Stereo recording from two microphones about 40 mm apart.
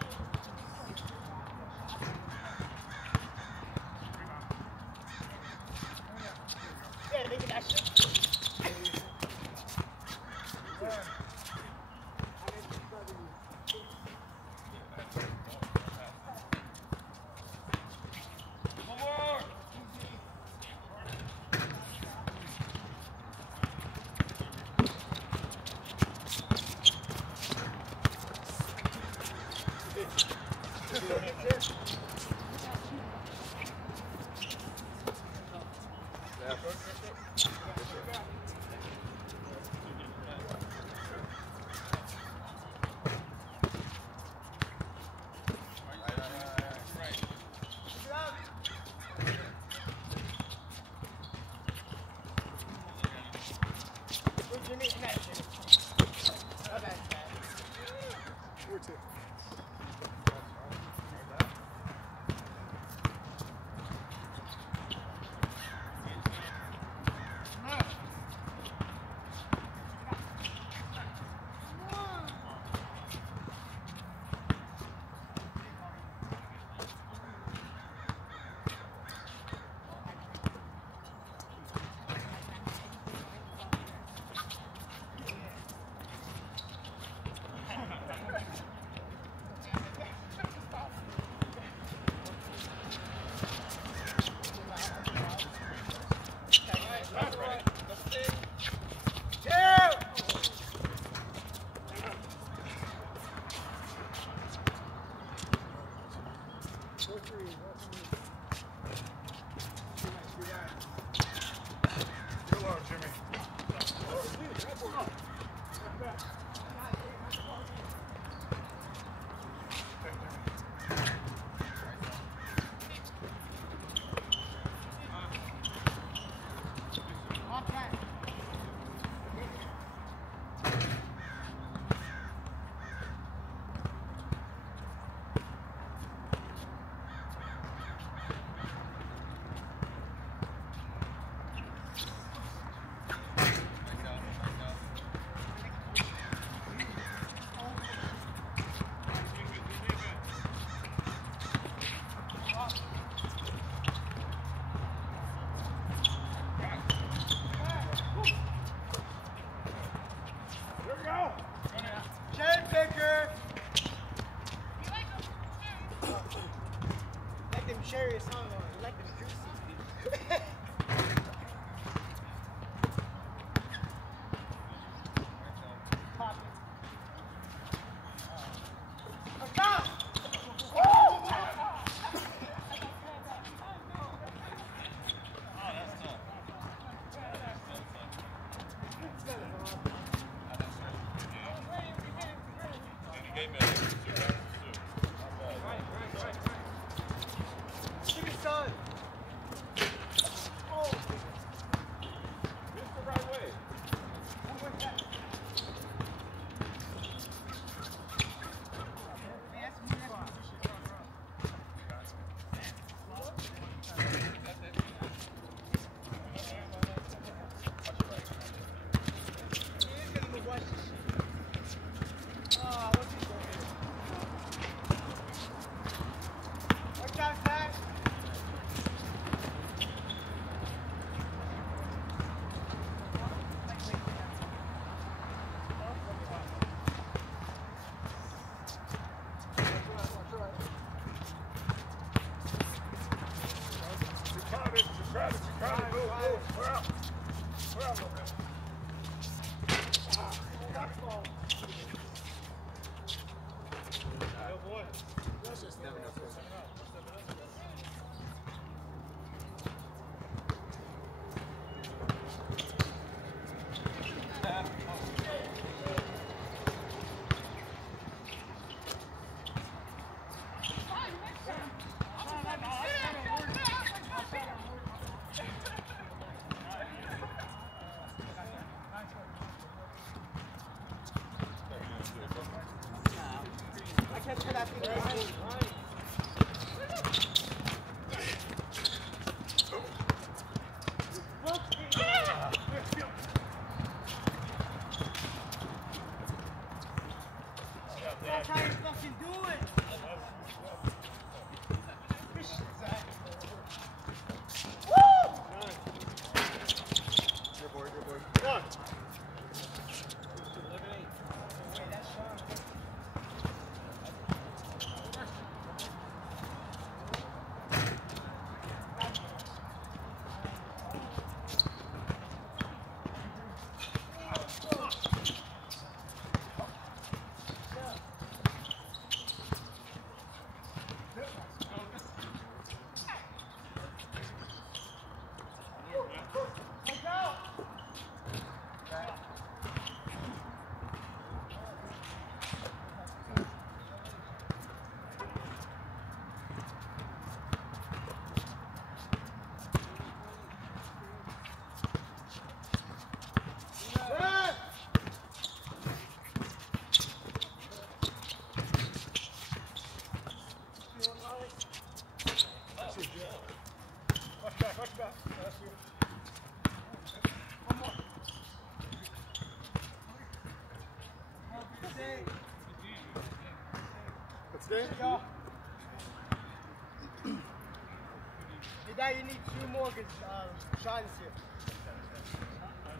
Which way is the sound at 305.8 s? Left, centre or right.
Centre.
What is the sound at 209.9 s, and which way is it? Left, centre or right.
Basketball bounce, left.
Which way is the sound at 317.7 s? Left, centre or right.
Left.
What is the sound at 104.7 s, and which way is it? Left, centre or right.
Basketball bounce, centre.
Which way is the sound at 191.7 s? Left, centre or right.
Centre.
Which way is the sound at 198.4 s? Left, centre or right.
Centre.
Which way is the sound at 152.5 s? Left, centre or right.
Left.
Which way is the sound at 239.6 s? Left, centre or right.
Left.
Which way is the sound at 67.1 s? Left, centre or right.
Left.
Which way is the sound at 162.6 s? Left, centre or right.
Left.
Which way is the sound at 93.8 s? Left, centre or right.
Centre.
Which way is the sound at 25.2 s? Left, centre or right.
Left.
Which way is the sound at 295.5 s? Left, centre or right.
Left.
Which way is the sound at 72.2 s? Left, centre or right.
Left.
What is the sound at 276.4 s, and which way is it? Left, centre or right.
Basketball bounce, left.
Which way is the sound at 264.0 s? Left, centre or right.
Centre.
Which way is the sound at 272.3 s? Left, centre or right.
Left.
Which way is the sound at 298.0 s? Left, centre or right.
Left.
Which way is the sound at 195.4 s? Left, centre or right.
Centre.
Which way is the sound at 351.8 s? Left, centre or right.
Left.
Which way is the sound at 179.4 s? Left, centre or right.
Left.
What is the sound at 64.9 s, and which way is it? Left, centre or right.
Crow, left.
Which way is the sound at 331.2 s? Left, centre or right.
Left.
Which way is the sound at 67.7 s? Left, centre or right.
Left.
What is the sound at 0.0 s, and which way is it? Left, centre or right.
Basketball bounce, left.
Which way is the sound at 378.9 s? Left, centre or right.
Left.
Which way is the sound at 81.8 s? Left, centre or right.
Left.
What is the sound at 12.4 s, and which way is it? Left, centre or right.
Basketball bounce, centre.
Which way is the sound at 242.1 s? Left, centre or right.
Left.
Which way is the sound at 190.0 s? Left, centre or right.
Left.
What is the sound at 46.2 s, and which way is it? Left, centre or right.
Basketball bounce, left.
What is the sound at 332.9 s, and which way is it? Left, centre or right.
Music, left.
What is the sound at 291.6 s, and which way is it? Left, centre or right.
Basketball bounce, centre.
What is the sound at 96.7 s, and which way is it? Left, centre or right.
Basketball bounce, left.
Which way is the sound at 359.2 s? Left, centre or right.
Centre.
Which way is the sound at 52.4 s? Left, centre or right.
Left.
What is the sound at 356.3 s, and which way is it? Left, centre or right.
Basketball bounce, centre.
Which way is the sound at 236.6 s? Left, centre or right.
Left.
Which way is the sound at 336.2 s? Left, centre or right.
Left.